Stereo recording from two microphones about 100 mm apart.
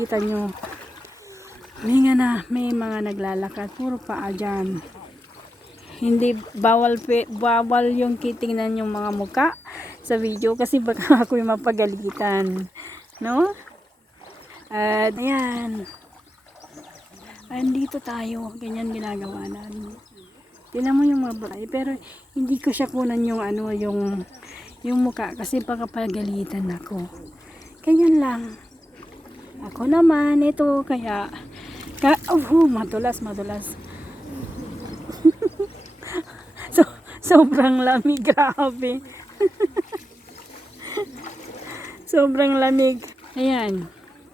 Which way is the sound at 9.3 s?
10° right (ahead or behind).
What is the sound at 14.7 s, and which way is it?
Speech, 30° right (ahead or behind).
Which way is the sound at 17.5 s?
Centre (ahead or behind).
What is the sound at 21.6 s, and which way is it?
Speech, 25° right (ahead or behind).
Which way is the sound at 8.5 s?
50° left (ahead or behind).